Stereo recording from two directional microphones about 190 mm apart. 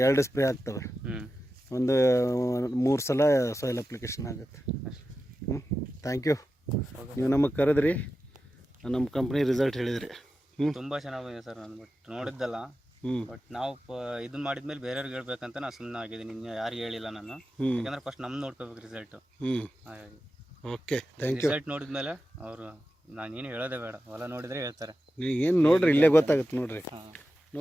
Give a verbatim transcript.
ಎರಡು ಸ್ಪ್ರೇ ಆಗ್ತವೆ. ಒಂದು ಮೂರು ಸಲ ಸಾಯಿಲ್ ಅಪ್ಲಿಕೇಶನ್ ಆಗುತ್ತೆ. ಹ್ಞೂ ಥ್ಯಾಂಕ್ ಯು. ನೀವು ನಮಗೆ ಕರೆದ್ರಿ, ನಮ್ಮ ಕಂಪ್ನಿ ರಿಸಲ್ಟ್ ಹೇಳಿದ್ರಿ. ಹ್ಞೂ ತುಂಬ ಚೆನ್ನಾಗಿ ಬಂದಿದೆ ಸರ್. ನಾನು ಬಟ್ ನೋಡಿದ್ದಲ್ಲ. ಹ್ಞೂ ಬಟ್ ನಾವು ಇದನ್ನ ಮಾಡಿದ್ಮೇಲೆ ಬೇರೆಯವ್ರಿಗೆ ಹೇಳ್ಬೇಕಂತ ನಾನು ಸುಮ್ಮನೆ ಆಗಿದ್ದೀನಿ. ಇನ್ನು ಯಾರಿಗೆ ಹೇಳಿಲ್ಲ ನಾನು, ಯಾಕಂದ್ರೆ ಫಸ್ಟ್ ನಮ್ದು ನೋಡ್ಕೋಬೇಕು ರಿಸಲ್ಟು. ಹ್ಞೂ ಹಾಗಾಗಿ ಓಕೆ ಥ್ಯಾಂಕ್ ಯು. ರಿಸಲ್ಟ್ ನೋಡಿದ್ಮೇಲೆ ಅವರು ನಾನು ಏನು ಹೇಳೋದೇ ಬೇಡ, ಹೊಲ ನೋಡಿದರೆ ಹೇಳ್ತಾರೆ. ನೀವು ಏನು ನೋಡ್ರಿ, ಇಲ್ಲೇ ಗೊತ್ತಾಗುತ್ತೆ ನೋಡ್ರಿ. ಹಾಂ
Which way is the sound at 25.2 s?
5° left (ahead or behind).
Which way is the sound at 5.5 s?
15° left (ahead or behind).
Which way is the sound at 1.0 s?
5° right (ahead or behind).